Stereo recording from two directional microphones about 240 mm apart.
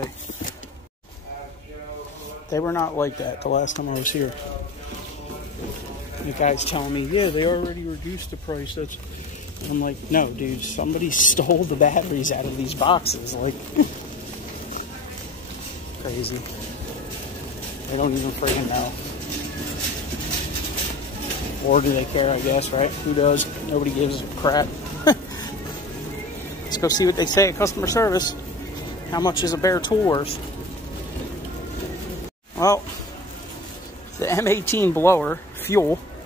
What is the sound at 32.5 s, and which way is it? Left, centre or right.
Speech, centre.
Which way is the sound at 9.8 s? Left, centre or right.
Left.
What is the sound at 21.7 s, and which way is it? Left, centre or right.
Speech, left.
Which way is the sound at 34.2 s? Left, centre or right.
Centre.